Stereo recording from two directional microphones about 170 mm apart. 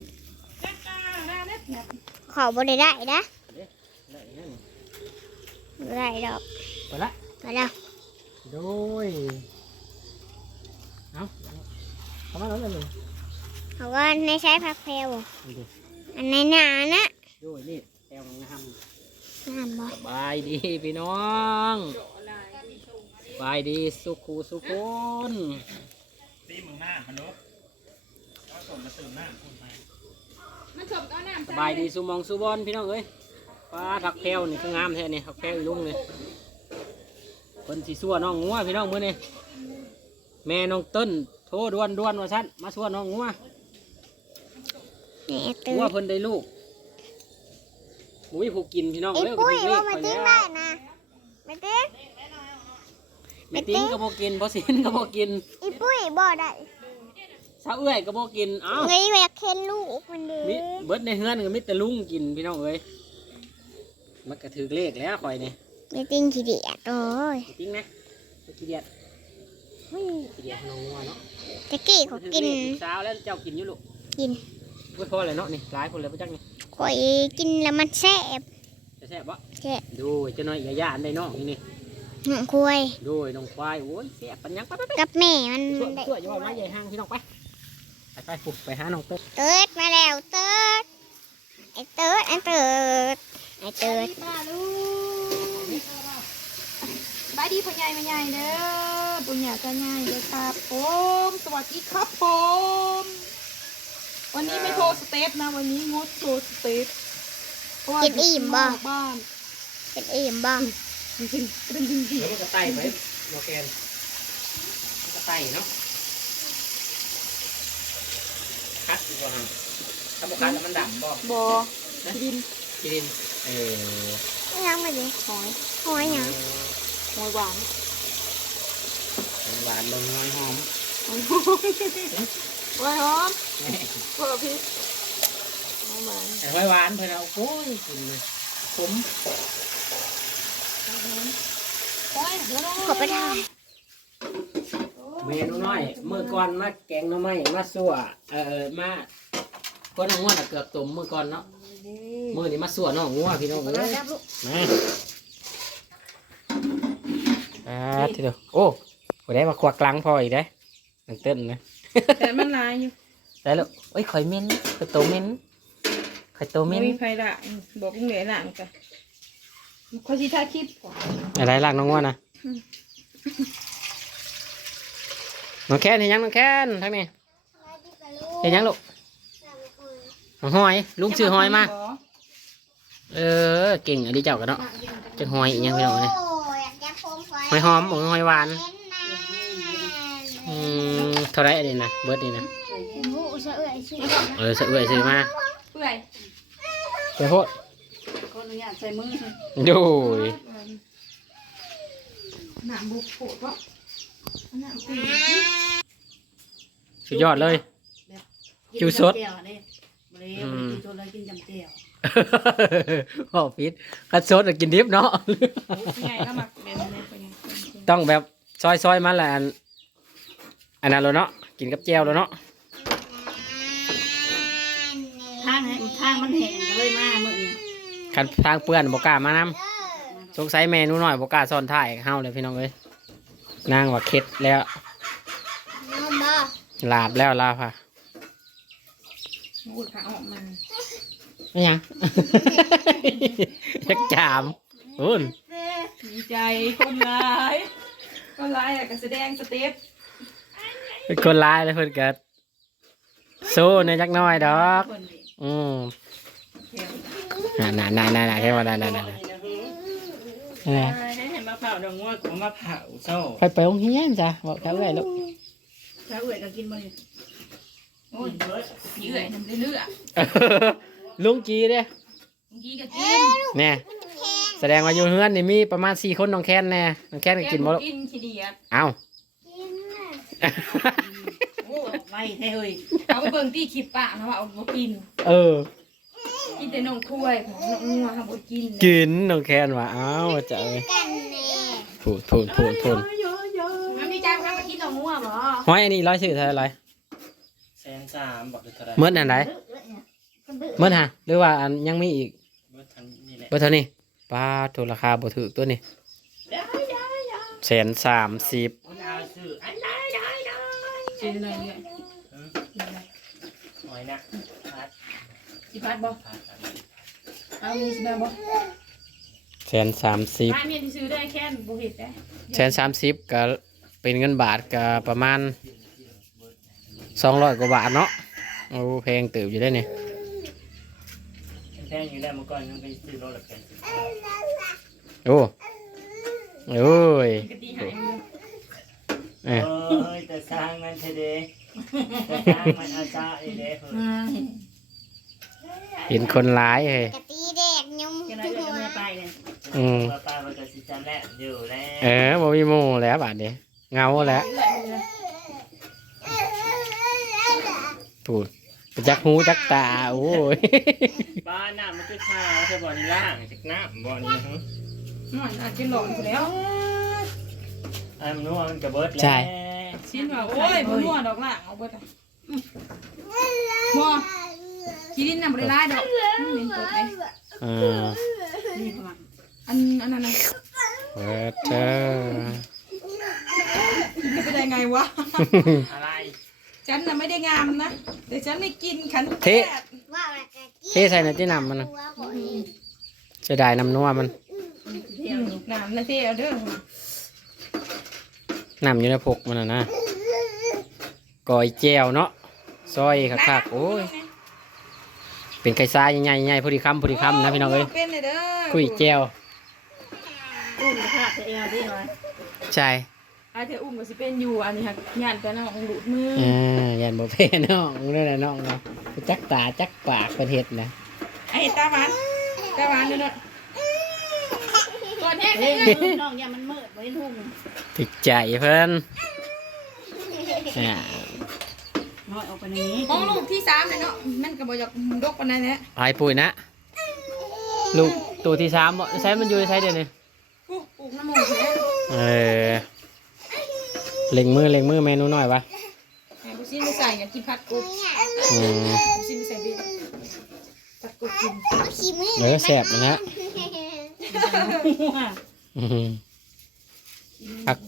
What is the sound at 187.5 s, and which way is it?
Speech, 10° left (ahead or behind).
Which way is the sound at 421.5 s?
90° left.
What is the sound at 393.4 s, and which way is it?
Speech, 15° left (ahead or behind).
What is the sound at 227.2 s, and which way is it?
Crying, 25° right (ahead or behind).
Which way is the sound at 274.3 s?
30° left (ahead or behind).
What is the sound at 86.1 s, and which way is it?
Speech, 30° left (ahead or behind).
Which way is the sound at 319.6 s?
35° left (ahead or behind).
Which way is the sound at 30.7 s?
50° right (ahead or behind).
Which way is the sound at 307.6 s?
5° left (ahead or behind).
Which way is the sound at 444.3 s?
40° left (ahead or behind).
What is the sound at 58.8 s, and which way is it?
Speech, 10° left (ahead or behind).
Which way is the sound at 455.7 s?
40° left (ahead or behind).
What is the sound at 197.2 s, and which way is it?
Speech, 40° left (ahead or behind).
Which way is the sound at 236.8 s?
15° left (ahead or behind).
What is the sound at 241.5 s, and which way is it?
Speech, 40° left (ahead or behind).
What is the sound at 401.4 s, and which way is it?
Speech, 25° left (ahead or behind).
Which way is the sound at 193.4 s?
90° left.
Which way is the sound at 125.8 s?
10° left (ahead or behind).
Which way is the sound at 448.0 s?
45° left (ahead or behind).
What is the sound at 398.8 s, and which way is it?
Speech, 20° left (ahead or behind).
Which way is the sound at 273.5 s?
25° left (ahead or behind).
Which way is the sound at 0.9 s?
45° right (ahead or behind).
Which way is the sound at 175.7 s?
15° left (ahead or behind).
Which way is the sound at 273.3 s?
45° left (ahead or behind).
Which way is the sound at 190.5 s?
25° left (ahead or behind).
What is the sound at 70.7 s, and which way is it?
Speech, 25° right (ahead or behind).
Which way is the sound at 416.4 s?
50° left (ahead or behind).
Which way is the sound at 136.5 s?
55° left (ahead or behind).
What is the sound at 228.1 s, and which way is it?
Speech, 30° left (ahead or behind).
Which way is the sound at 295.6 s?
35° left (ahead or behind).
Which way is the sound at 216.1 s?
35° left (ahead or behind).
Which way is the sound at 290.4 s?
35° left (ahead or behind).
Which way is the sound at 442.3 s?
10° left (ahead or behind).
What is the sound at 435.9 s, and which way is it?
Speech, 15° left (ahead or behind).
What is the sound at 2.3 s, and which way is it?
A woman's voice, 10° left (ahead or behind).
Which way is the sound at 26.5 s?
35° right (ahead or behind).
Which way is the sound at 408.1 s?
60° left (ahead or behind).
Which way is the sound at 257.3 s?
25° left (ahead or behind).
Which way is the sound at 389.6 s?
85° left.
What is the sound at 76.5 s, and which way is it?
Speech, 5° right (ahead or behind).